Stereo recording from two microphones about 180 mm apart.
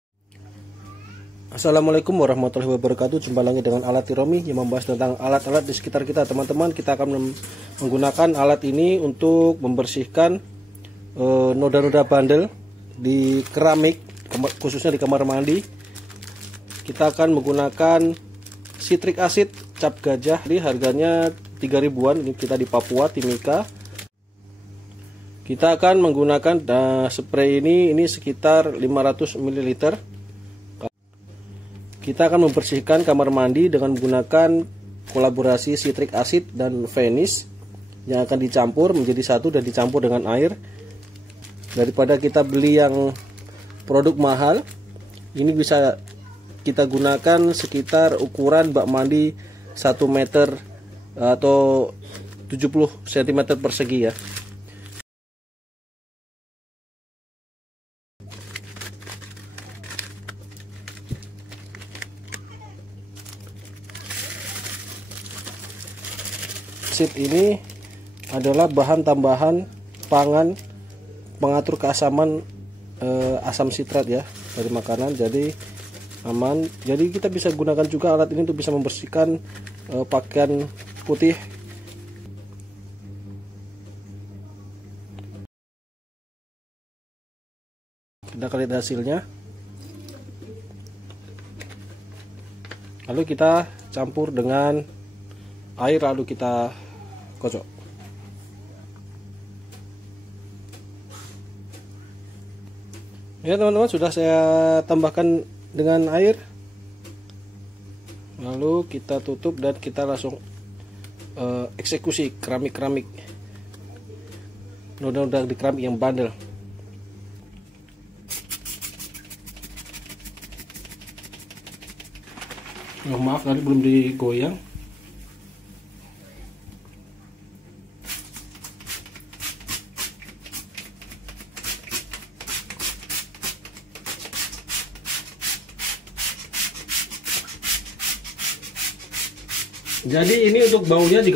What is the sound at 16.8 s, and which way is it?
Speech, 5° right (ahead or behind).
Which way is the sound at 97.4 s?
15° left (ahead or behind).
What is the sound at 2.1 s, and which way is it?
Speech, 5° right (ahead or behind).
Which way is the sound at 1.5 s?
15° left (ahead or behind).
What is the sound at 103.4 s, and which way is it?
Speech, 5° right (ahead or behind).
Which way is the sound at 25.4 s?
10° right (ahead or behind).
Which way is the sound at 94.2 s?
10° right (ahead or behind).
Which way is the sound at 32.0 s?
10° right (ahead or behind).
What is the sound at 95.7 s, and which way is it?
Speech, centre (ahead or behind).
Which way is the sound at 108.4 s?
5° right (ahead or behind).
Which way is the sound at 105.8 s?
20° right (ahead or behind).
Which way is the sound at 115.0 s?
5° right (ahead or behind).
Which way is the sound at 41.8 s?
15° right (ahead or behind).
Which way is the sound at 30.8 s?
5° right (ahead or behind).